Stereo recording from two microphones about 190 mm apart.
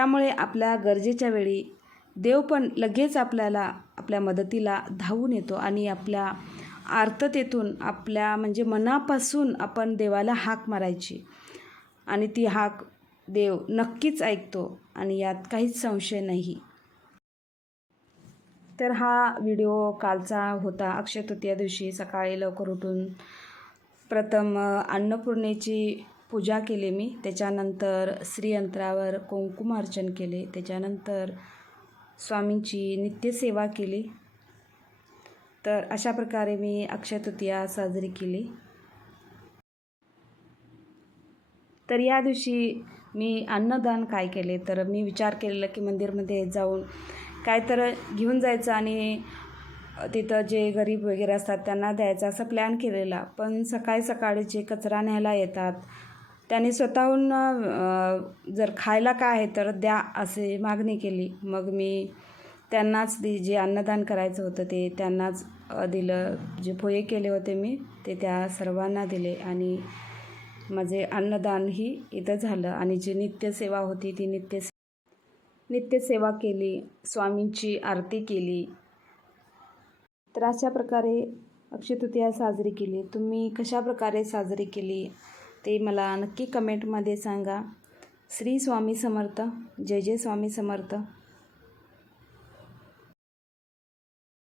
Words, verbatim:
त्यामुळे आपल्या गरजेच्या वेळी देव पण लगेच आपल्याला आपल्या मदतीला धावून येतो आणि आपल्या आर्ततेतून आपल्या म्हणजे मनापासून आपण देवाला हाक मारायची आणि ती हाक देव नक्कीच ऐकतो आणि यात काहीच संशय नाही. तर हा व्हिडिओ कालचा होता. अक्षय तृतीया दिवशी सकाळी लवकर उठून प्रथम अन्नपूर्णेची पूजा केली मी. त्याच्यानंतर श्रीयंत्रावर कुंकुमार्चन केले. त्याच्यानंतर स्वामींची नित्यसेवा केली. तर अशा प्रकारे मी अक्षय तृतीया साजरी केली. तर या दिवशी मी अन्नदान काय केले तर मी विचार केलेला की मंदिरमध्ये जाऊन काय तर घेऊन जायचं आणि तिथं जे गरीब वगैरे असतात त्यांना द्यायचं असं प्लॅन केलेला. पण सकाळी सकाळी जे कचरा न्यायला येतात त्याने स्वतःहून जर खायला काय आहे तर द्या असे मागणी केली. मग मी त्यांनाच जे अन्नदान करायचं होतं ते त्यांनाच दिलं. जे पोहे केले होते मी ते त्या सर्वांना दिले आणि माझे अन्नदानही इथं झालं. आणि जी नित्यसेवा होती ती नित्य नित्यसेवा केली, स्वामींची आरती केली. तर अशा प्रकारे अक्षय तृतीया साजरी केली. तुम्ही कशा प्रकारे साजरी केली ते मला नक्की कमेंटमध्ये सांगा. श्री स्वामी समर्थ. जय जय स्वामी समर्थ.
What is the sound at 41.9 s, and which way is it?
A woman's voice, 15° left (ahead or behind).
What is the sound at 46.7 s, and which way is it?
A woman's voice, centre (ahead or behind).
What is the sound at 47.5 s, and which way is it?
A woman's voice, 5° left (ahead or behind).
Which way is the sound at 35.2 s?
10° left (ahead or behind).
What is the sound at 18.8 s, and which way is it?
A woman's voice, 10° left (ahead or behind).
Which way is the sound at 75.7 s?
10° left (ahead or behind).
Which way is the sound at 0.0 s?
5° left (ahead or behind).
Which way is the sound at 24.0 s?
Centre (ahead or behind).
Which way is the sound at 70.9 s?
5° left (ahead or behind).